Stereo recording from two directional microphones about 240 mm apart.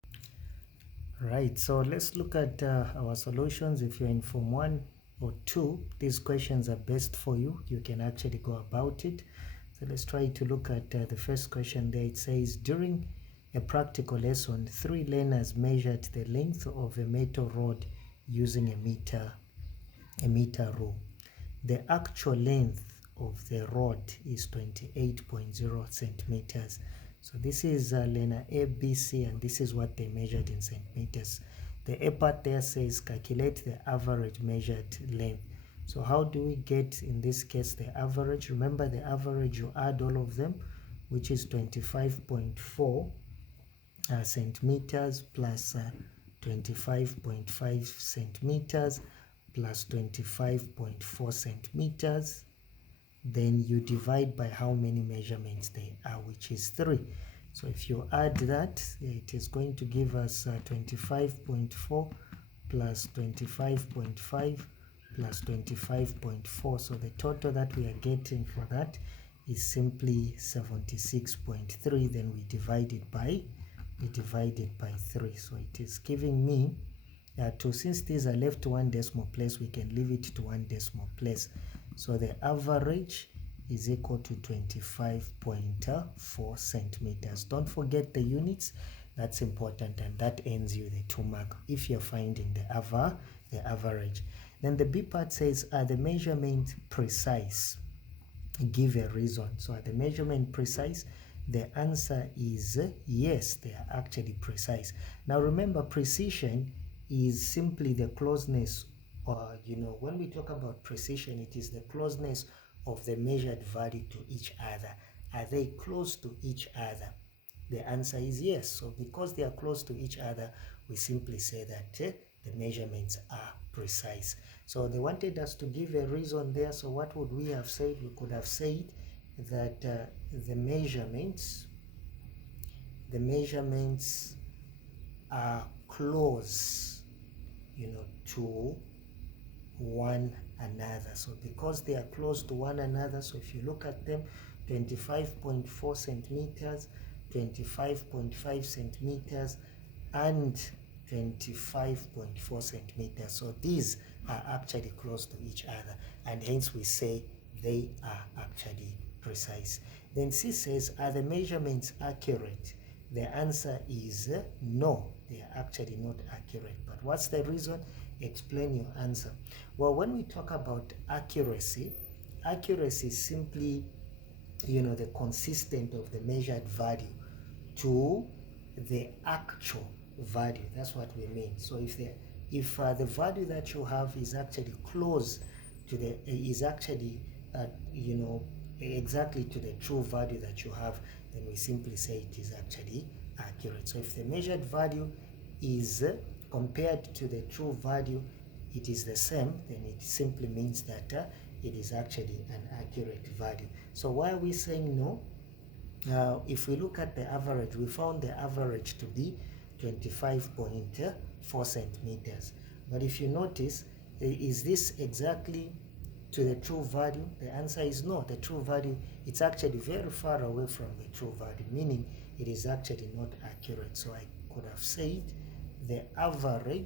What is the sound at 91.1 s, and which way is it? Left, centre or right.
Speech, left.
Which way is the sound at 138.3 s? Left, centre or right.
Left.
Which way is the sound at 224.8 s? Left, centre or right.
Left.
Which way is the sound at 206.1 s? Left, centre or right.
Left.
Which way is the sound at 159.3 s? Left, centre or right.
Left.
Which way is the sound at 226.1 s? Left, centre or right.
Left.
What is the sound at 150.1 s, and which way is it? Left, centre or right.
Speech, left.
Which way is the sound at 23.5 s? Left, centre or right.
Left.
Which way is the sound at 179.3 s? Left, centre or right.
Left.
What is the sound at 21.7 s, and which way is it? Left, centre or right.
Speech, left.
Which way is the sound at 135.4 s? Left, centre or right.
Left.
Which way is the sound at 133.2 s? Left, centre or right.
Left.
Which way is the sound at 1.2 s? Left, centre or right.
Left.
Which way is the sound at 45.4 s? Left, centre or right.
Left.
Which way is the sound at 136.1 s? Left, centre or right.
Left.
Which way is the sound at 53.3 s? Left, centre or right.
Left.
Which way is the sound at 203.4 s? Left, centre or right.
Left.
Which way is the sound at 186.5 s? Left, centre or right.
Left.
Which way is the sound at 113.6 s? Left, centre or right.
Left.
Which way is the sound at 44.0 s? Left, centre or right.
Left.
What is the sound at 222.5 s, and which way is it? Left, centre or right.
Speech, left.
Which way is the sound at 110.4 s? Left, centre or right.
Left.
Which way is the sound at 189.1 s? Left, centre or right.
Left.